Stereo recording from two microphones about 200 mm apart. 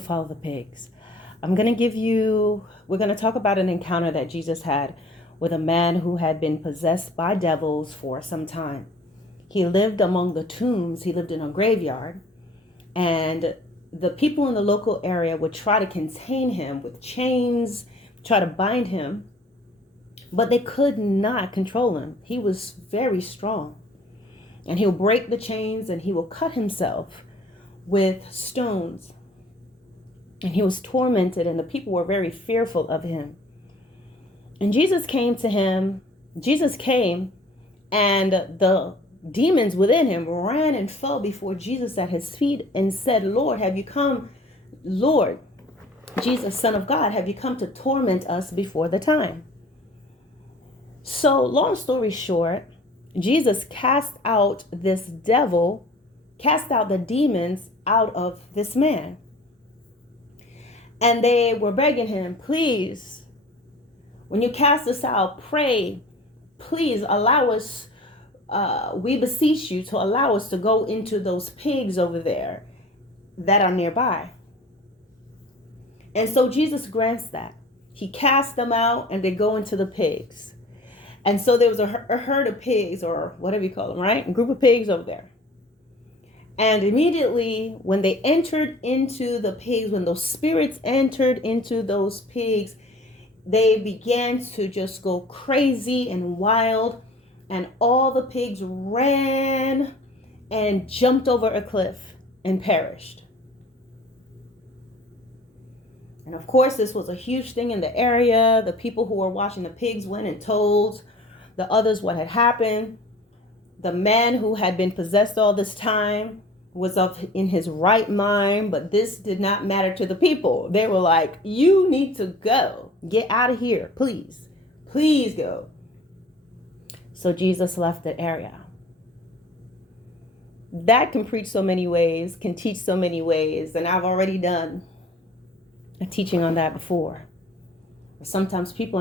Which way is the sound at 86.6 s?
30° left (ahead or behind).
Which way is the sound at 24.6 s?
25° left (ahead or behind).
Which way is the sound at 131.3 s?
25° left (ahead or behind).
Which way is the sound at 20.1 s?
30° left (ahead or behind).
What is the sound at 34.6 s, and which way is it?
Speech, 25° left (ahead or behind).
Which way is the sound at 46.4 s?
30° left (ahead or behind).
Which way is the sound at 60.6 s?
35° left (ahead or behind).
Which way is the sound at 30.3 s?
30° left (ahead or behind).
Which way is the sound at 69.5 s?
25° left (ahead or behind).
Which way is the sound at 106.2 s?
35° left (ahead or behind).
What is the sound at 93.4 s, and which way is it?
A woman's voice, 35° left (ahead or behind).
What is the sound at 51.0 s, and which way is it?
A woman's voice, 30° left (ahead or behind).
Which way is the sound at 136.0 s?
25° left (ahead or behind).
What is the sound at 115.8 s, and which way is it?
Speech, 30° left (ahead or behind).